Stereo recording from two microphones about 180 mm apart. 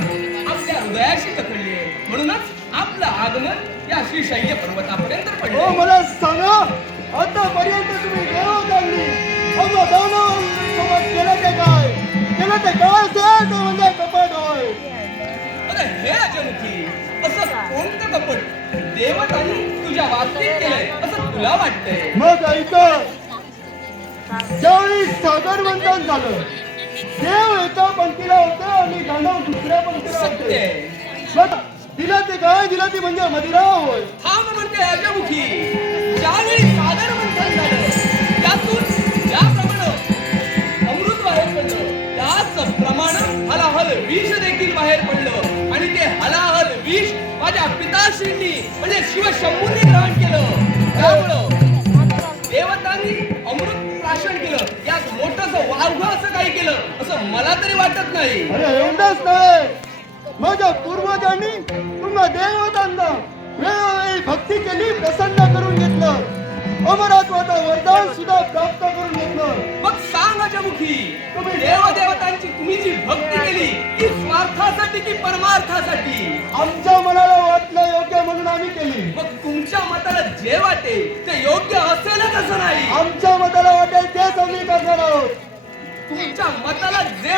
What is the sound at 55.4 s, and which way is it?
Chatter, 25° right (ahead or behind).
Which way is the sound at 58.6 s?
5° left (ahead or behind).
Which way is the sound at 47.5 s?
30° right (ahead or behind).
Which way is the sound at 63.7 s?
Centre (ahead or behind).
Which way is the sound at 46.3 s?
30° right (ahead or behind).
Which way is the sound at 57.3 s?
25° right (ahead or behind).